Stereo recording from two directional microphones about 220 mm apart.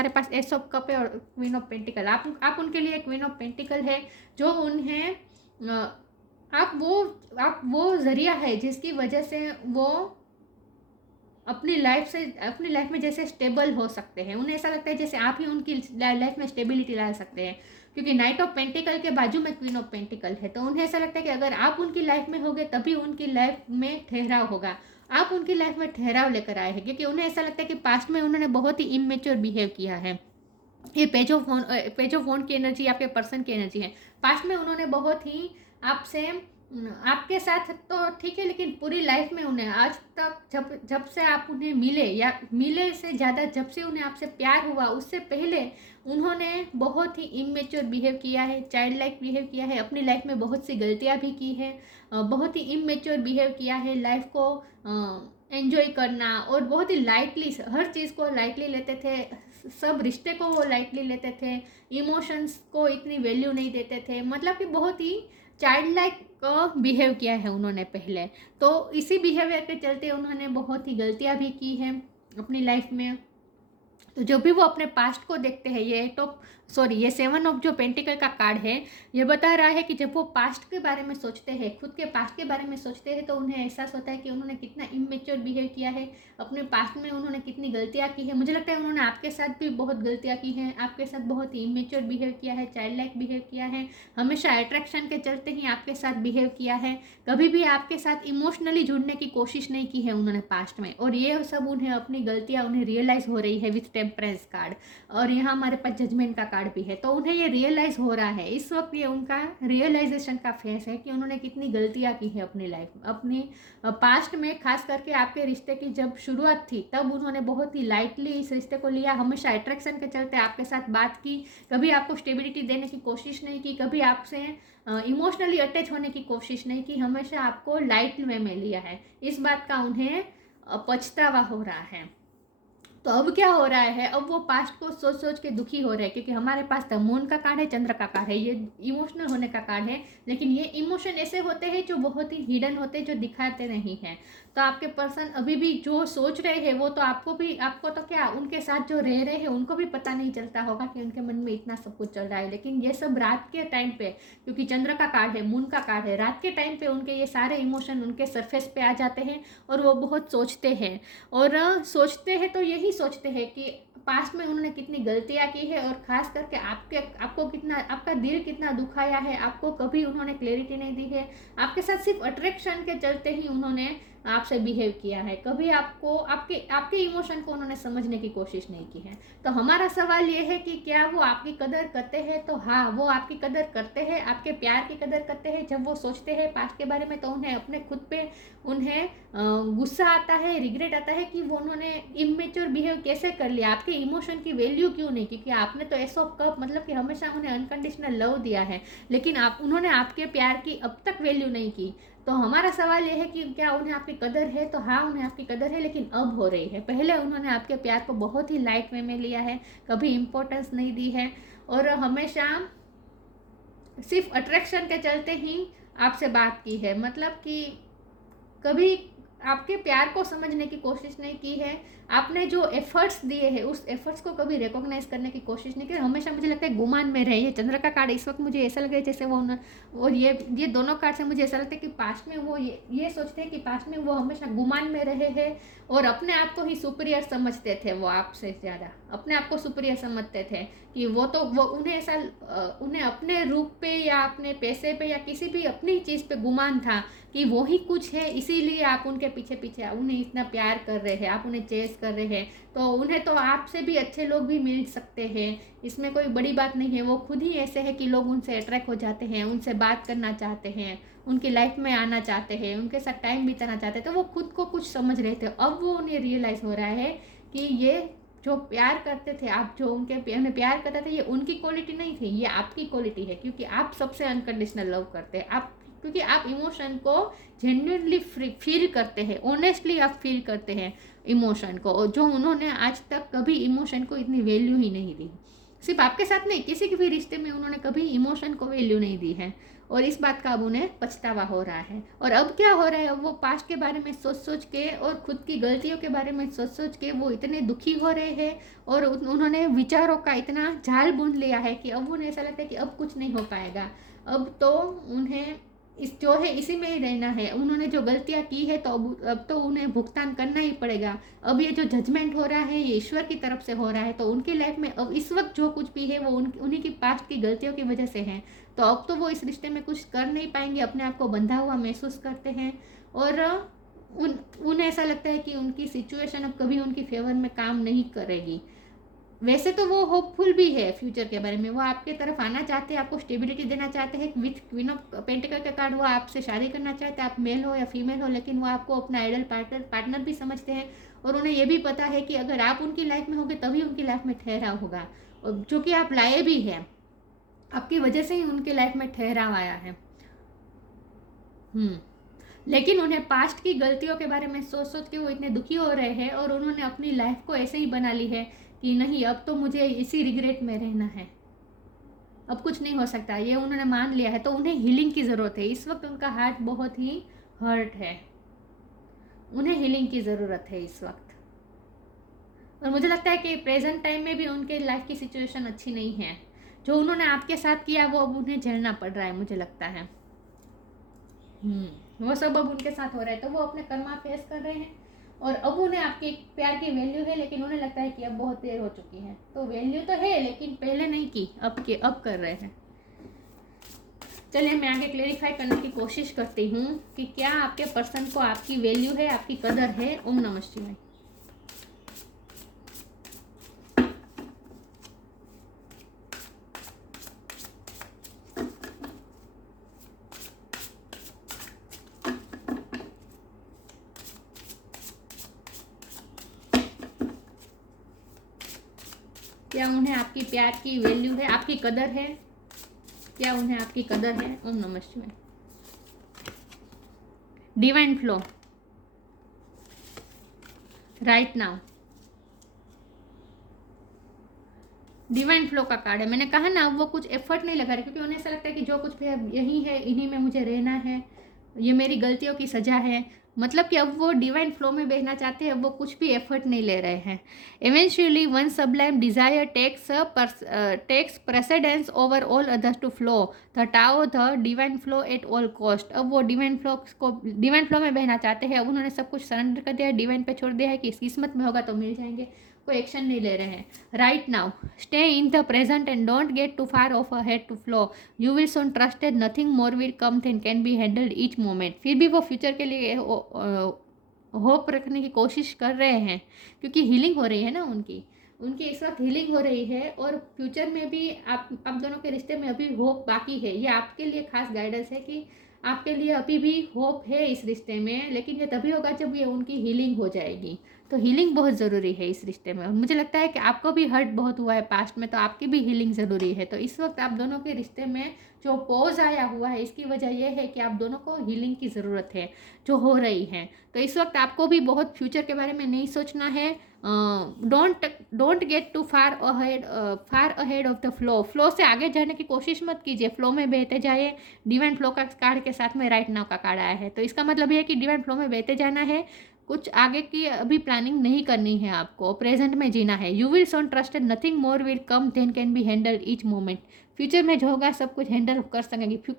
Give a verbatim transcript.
हमारे पास S of cup है और क्वीन ऑफ पेंटिकल। आप आप उनके लिए क्वीन ऑफ पेंटिकल है जो उन्हें आप वो आप वो ज़रिया है जिसकी वजह से वो अपनी लाइफ से अपनी लाइफ में जैसे स्टेबल हो सकते हैं। उन्हें ऐसा लगता है जैसे आप ही उनकी लाइफ में स्टेबिलिटी ला सकते हैं, क्योंकि नाइट ऑफ पेंटिकल के बाजू में क्वीन ऑफ पेंटिकल है। तो उन्हें ऐसा लगता है कि अगर आप उनकी लाइफ में होगे तभी उनकी लाइफ में ठहराव होगा। आप उनकी लाइफ में ठहराव लेकर आए हैं, क्योंकि उन्हें ऐसा लगता है कि पास्ट में उन्होंने बहुत ही इमेच्योर बिहेव किया है। ये page of wand page of वॉन्ड की एनर्जी आपके पर्सन की एनर्जी है। पास्ट में उन्होंने बहुत ही आपसे आपके साथ तो ठीक है, लेकिन पूरी लाइफ में उन्हें आज तक जब जब से आप उन्हें मिले या मिले से ज़्यादा जब से उन्हें आपसे प्यार हुआ उससे पहले उन्होंने बहुत ही इमेच्योर बिहेव किया है, चाइल्ड लाइक बिहेव किया है। अपनी लाइफ में बहुत सी गलतियां भी की है, बहुत ही इमेच्योर बिहेव किया है। लाइफ को एंजॉय करना और बहुत ही लाइटली हर चीज़ को लाइटली लेते थे, सब रिश्ते को वो लाइटली लेते थे, इमोशंस को इतनी वैल्यू नहीं देते थे। मतलब कि बहुत ही चाइल्ड लाइक बिहेव किया है उन्होंने पहले। तो इसी बिहेवियर के चलते उन्होंने बहुत ही गलतियां भी की हैं अपनी लाइफ में। तो जब भी वो अपने पास्ट को देखते हैं, ये एट ऑफ सॉरी ये सेवन ऑफ जो पेंटिकल का कार्ड है ये बता रहा है कि जब वो पास्ट के बारे में सोचते हैं, खुद के पास्ट के बारे में सोचते हैं, तो उन्हें एहसास होता है कि उन्होंने कितना इमेच्योर बिहेव किया है अपने पास्ट में, उन्होंने कितनी गलतियाँ की है। मुझे लगता है उन्होंने आपके साथ भी बहुत गलतियाँ की हैं, आपके साथ बहुत ही इमेच्योर बिहेव किया है, चाइल्ड लाइक बिहेव किया है, हमेशा अट्रैक्शन के चलते ही आपके साथ बिहेव किया है। कभी भी आपके साथ इमोशनली जुड़ने की कोशिश नहीं की है उन्होंने पास्ट में, और ये सब उन्हें अपनी गलतियाँ उन्हें रियलाइज़ हो रही है विथ टेम्परेंस कार्ड। और यहाँ हमारे पास जजमेंट का कार्ड भी है, तो उन्हें ये रियलाइज़ हो रहा है इस वक्त, ये उनका रियलाइजेशन का फेस है कि उन्होंने कितनी गलतियाँ की है अपनी लाइफ में, अपनी पास्ट में। खास करके आपके रिश्ते की जब शुरुआत थी तब उन्होंने बहुत ही लाइटली इस रिश्ते को लिया, हमेशा अट्रैक्शन के चलते आपके साथ बात की, कभी आपको स्टेबिलिटी देने की कोशिश नहीं की, कभी आपसे इमोशनली अटैच होने की कोशिश नहीं की, हमेशा आपको लाइट वे में लिया है। इस बात का उन्हें पछतावा हो रहा है। तो अब क्या हो रहा है, अब वो पास्ट को सोच सोच के दुखी हो रहे हैं, क्योंकि हमारे पास द मून का कार्ड है, चंद्र का कार्ड है, ये इमोशनल होने का कार्ड है। लेकिन ये इमोशन ऐसे होते हैं जो बहुत ही हिडन होते हैं, जो दिखाते नहीं हैं। तो आपके पर्सन अभी भी जो सोच रहे हैं वो तो आपको भी आपको तो क्या उनके साथ जो रह रहे हैं उनको भी पता नहीं चलता होगा कि उनके मन में इतना सब कुछ चल रहा है। लेकिन ये सब रात के टाइम पे, क्योंकि चंद्र का कार्ड है, मून का कार्ड है, रात के टाइम पे उनके ये सारे इमोशन उनके सरफेस पे आ जाते हैं और वो बहुत सोचते हैं। और सोचते हैं तो यही सोचते हैं कि पास्ट में उन्होंने कितनी गलतियां की है, और ख़ास करके आपके आपको कितना आपका दिल कितना दुखाया है, आपको कभी उन्होंने क्लैरिटी नहीं दी है। आपके साथ सिर्फ अट्रैक्शन के चलते ही उन्होंने आपसे बिहेव किया है, कभी आपको आपके आपके इमोशन को उन्होंने समझने की कोशिश नहीं की है। तो हमारा सवाल ये है कि क्या वो आपकी कदर करते हैं? तो हाँ, वो आपकी कदर करते हैं, आपके प्यार की कदर करते हैं। जब वो सोचते हैं पास्ट के बारे में तो उन्हें अपने खुद पे उन्हें गुस्सा आता है, रिग्रेट आता है कि वो उन्होंने इमेच्योर बिहेव कैसे कर लिया, आपके इमोशन की वैल्यू क्यों नहीं, क्योंकि आपने तो एस ऑफ कप मतलब कि हमेशा उन्हें अनकंडीशनल लव दिया है, लेकिन आप उन्होंने आपके प्यार की अब तक वैल्यू नहीं की। तो हमारा सवाल यह है कि क्या उन्हें आपकी कदर है? तो हाँ, उन्हें आपकी कदर है, लेकिन अब हो रही है। पहले उन्होंने आपके प्यार को बहुत ही लाइट वे में लिया है, कभी इम्पोर्टेंस नहीं दी है, और हमेशा सिर्फ अट्रैक्शन के चलते ही आपसे बात की है। मतलब कि कभी आपके प्यार को समझने की कोशिश नहीं की है, आपने जो एफर्ट्स दिए हैं उस एफर्ट्स को कभी रिकॉग्नाइज करने की कोशिश नहीं की। हमेशा मुझे लगता है गुमान में रहे। ये चंद्र का कार्ड इस वक्त मुझे ऐसा लग रहा है जैसे वो न, और ये ये दोनों कार्ड से मुझे ऐसा लगता है कि पास्ट में वो ये ये सोचते हैं कि पास्ट में वो हमेशा गुमान में रहे हैं और अपने आप को ही सुपीरियर समझते थे। वो आपसे ज़्यादा अपने आप को सुपीरियर समझते थे कि वो तो वो उन्हें ऐसा उन्हें अपने रूप पे या अपने पैसे पे या किसी भी अपनी चीज़ पे गुमान था कि वो ही कुछ है, इसीलिए आप उनके पीछे पीछे उन्हें इतना प्यार कर रहे हैं, आप उन्हें चेस कर रहे हैं। तो उन्हें तो आपसे भी अच्छे लोग भी मिल सकते हैं, इसमें कोई बड़ी बात नहीं है। वो खुद ही ऐसे है कि लोग उनसे अट्रैक्ट हो जाते हैं, उनसे बात करना चाहते हैं, उनकी लाइफ में आना चाहते हैं, उनके साथ टाइम बिताना चाहते हैं। तो वो खुद को कुछ समझ रहे थे, अब वो उन्हें रियलाइज़ हो रहा है कि ये जो प्यार करते थे आप, जो उनके उन्हें प्यार करते थे, ये उनकी क्वालिटी नहीं थी, ये आपकी क्वालिटी है, क्योंकि आप सबसे अनकंडीशनल लव करते हैं आप, क्योंकि आप इमोशन को जेन्युइनली फील करते हैं, ऑनेस्टली आप फील करते हैं इमोशन को, और जो उन्होंने आज तक कभी इमोशन को इतनी वैल्यू ही नहीं दी। सिर्फ आपके साथ नहीं, किसी भी रिश्ते में उन्होंने कभी इमोशन को वैल्यू नहीं दी है, और इस बात का अब उन्हें पछतावा हो रहा है। और अब क्या हो रहा है, वो पास्ट के बारे में सोच सोच के और खुद की गलतियों के बारे में सोच सोच के वो इतने दुखी हो रहे हैं, और उन्होंने विचारों का इतना जाल बुन लिया है कि अब उन्हें ऐसा लगता है कि अब कुछ नहीं हो पाएगा, अब तो उन्हें इस जो है इसी में ही रहना है। उन्होंने जो गलतियाँ की है तो अब अब तो उन्हें भुगतान करना ही पड़ेगा। अब ये जो जजमेंट हो रहा है ये ईश्वर की तरफ से हो रहा है, तो उनकी लाइफ में अब इस वक्त जो कुछ भी है वो उन उन्हीं की पास्ट की गलतियों की वजह से है। तो अब तो वो इस रिश्ते में कुछ कर नहीं पाएंगे, अपने आप को बंधा हुआ महसूस करते हैं, और उन उन्हें ऐसा लगता है कि उनकी सिचुएशन अब कभी उनकी फेवर में काम नहीं करेगी। वैसे तो वो होपफुल भी है फ्यूचर के बारे में, वो आपके तरफ आना चाहते हैं, आपको स्टेबिलिटी देना चाहते हैं। विथ क्वीन ऑफ पेंटिकल का कार्ड, वो आपसे शादी करना चाहते हैं, आप मेल हो या फीमेल हो, लेकिन वो आपको अपना आइडल पार्टनर पार्टनर भी समझते हैं, और उन्हें ये भी पता है कि अगर आप उनकी लाइफ में होंगे तभी उनकी लाइफ में ठहराव होगा, और जो कि आप लाए भी हैं, आपकी वजह से ही उनके लाइफ में ठहराव आया है। हम्म लेकिन उन्हें पास्ट की गलतियों के बारे में सोच सोच के वो इतने दुखी हो रहे हैं, और उन्होंने अपनी लाइफ को ऐसे ही बना ली है कि नहीं अब तो मुझे इसी रिग्रेट में रहना है, अब कुछ नहीं हो सकता, ये उन्होंने मान लिया है। तो उन्हें हीलिंग की ज़रूरत है, इस वक्त उनका हार्ट बहुत ही हर्ट है, उन्हें हीलिंग की ज़रूरत है इस वक्त। और मुझे लगता है कि प्रेजेंट टाइम में भी उनके लाइफ की सिचुएशन अच्छी नहीं है, जो उन्होंने आपके साथ किया वो अब उन्हें झेलना पड़ रहा है, मुझे लगता है। हम्म वो सब अब उनके साथ हो रहा है, तो वो अपने कर्मा फेस कर रहे हैं, और अब उन्हें आपके प्यार की वैल्यू है, लेकिन उन्हें लगता है कि अब बहुत देर हो चुकी है। तो वैल्यू तो है लेकिन पहले नहीं की, अब के अब कर रहे हैं। चलिए मैं आगे क्लेरिफाई करने की कोशिश करती हूँ कि क्या आपके पर्सन को आपकी वैल्यू है, आपकी कदर है। ओम नमः शिवाय। क्या उन्हें आपकी प्यार की वैल्यू है, आपकी कदर है, क्या उन्हें आपकी कदर है। ओम नमः शिवाय। Divine flow right now, divine flow का कार्ड है। मैंने कहा ना वो कुछ एफर्ट नहीं लगा रहे, क्योंकि उन्हें ऐसा लगता है कि जो कुछ भी यही है इन्हीं में मुझे रहना है, ये मेरी गलतियों की सजा है। मतलब कि अब वो डिवाइन फ्लो में बहना चाहते हैं, वो कुछ भी एफर्ट नहीं ले रहे हैं। Eventually one Sublime Dzire takes takes precedence over all others to flow the tau the divine flow at all cost. अब वो डिवाइन फ्लो को डिवाइन फ्लो में बहना चाहते हैं। अब उन्होंने सब कुछ सरेंडर कर दिया है, डिवाइन पे छोड़ दिया है कि किस्मत में होगा तो मिल जाएंगे, कोई एक्शन नहीं ले रहे हैं। Right now stay in the present and don't get to far of ahead to flow, you will Son trusted nothing more will come then can be handled each moment. फिर भी वो फ्यूचर के लिए hope रखने की कोशिश कर रहे हैं, क्योंकि हीलिंग हो रही है ना उनकी उनकी इस वक्त हीलिंग हो रही है, और फ्यूचर में भी आप आप दोनों के रिश्ते में अभी होप बाकी है। ये आपके लिए खास गाइडेंस है कि आपके लिए अभी भी होप है इस रिश्ते में, लेकिन ये तभी होगा जब ये उनकी हीलिंग हो जाएगी। तो हीलिंग बहुत ज़रूरी है इस रिश्ते में, और मुझे लगता है कि आपको भी हर्ट बहुत हुआ है पास्ट में, तो आपकी भी हीलिंग ज़रूरी है। तो इस वक्त आप दोनों के रिश्ते में जो पॉज आया हुआ है, इसकी वजह यह है कि आप दोनों को हीलिंग की ज़रूरत है जो हो रही है। तो इस वक्त आपको भी बहुत फ्यूचर के बारे में नहीं सोचना है। Don't don't get to far ahead far ahead of the flow, flow से आगे जाने की कोशिश मत कीजिए, फ्लो में बहते जाइए। डिवाइन फ्लो का कार्ड के साथ में राइट नाउ का कार्ड आया है, तो इसका मतलब ये है कि डिवाइन फ्लो में बहते जाना है, कुछ आगे की अभी प्लानिंग नहीं करनी है, आपको प्रेजेंट में जीना है। You will Son trusted nothing more will come then can be handled each moment. Future में जो होगा सब कुछ हैंडल कर सकेंगे।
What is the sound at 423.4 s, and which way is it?
A woman's voice, 45° right (ahead or behind).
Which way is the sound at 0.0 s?
50° right (ahead or behind).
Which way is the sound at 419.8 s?
40° right (ahead or behind).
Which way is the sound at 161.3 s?
50° right (ahead or behind).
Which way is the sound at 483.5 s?
45° right (ahead or behind).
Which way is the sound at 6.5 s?
50° right (ahead or behind).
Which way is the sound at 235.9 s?
50° right (ahead or behind).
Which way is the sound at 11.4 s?
50° right (ahead or behind).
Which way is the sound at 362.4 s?
50° right (ahead or behind).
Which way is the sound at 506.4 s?
50° right (ahead or behind).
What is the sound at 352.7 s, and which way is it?
A woman's voice, 50° right (ahead or behind).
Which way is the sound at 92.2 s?
50° right (ahead or behind).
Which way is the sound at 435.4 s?
50° right (ahead or behind).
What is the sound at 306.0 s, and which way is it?
A woman's voice, 45° right (ahead or behind).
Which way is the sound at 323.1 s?
50° right (ahead or behind).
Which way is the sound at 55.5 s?
50° right (ahead or behind).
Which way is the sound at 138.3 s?
50° right (ahead or behind).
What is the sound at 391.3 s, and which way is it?
A woman's voice, 50° right (ahead or behind).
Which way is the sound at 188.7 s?
50° right (ahead or behind).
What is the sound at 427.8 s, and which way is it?
A woman's voice, 50° right (ahead or behind).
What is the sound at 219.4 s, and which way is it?
A woman's voice, 50° right (ahead or behind).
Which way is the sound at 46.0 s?
50° right (ahead or behind).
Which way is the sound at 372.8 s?
50° right (ahead or behind).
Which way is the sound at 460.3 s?
45° right (ahead or behind).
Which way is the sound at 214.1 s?
50° right (ahead or behind).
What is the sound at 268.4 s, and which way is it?
A woman's voice, 50° right (ahead or behind).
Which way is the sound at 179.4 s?
50° right (ahead or behind).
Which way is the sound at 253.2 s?
50° right (ahead or behind).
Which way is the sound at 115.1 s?
50° right (ahead or behind).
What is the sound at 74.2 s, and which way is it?
A woman's voice, 45° right (ahead or behind).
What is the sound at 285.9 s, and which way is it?
A woman's voice, 50° right (ahead or behind).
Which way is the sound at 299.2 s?
50° right (ahead or behind).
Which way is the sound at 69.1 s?
50° right (ahead or behind).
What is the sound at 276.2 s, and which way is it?
A woman's voice, 50° right (ahead or behind).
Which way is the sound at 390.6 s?
50° right (ahead or behind).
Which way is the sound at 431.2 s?
50° right (ahead or behind).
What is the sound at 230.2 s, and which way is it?
A woman's voice, 50° right (ahead or behind).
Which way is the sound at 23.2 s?
50° right (ahead or behind).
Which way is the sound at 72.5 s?
50° right (ahead or behind).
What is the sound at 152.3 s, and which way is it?
A woman's voice, 50° right (ahead or behind).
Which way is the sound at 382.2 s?
50° right (ahead or behind).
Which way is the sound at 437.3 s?
50° right (ahead or behind).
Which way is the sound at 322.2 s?
50° right (ahead or behind).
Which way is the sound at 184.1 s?
50° right (ahead or behind).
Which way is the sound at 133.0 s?
50° right (ahead or behind).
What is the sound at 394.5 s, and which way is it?
A woman's voice, 45° right (ahead or behind).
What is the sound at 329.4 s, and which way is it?
A woman's voice, 50° right (ahead or behind).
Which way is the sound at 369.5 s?
50° right (ahead or behind).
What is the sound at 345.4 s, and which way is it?
A woman's voice, 50° right (ahead or behind).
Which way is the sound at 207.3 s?
55° right (ahead or behind).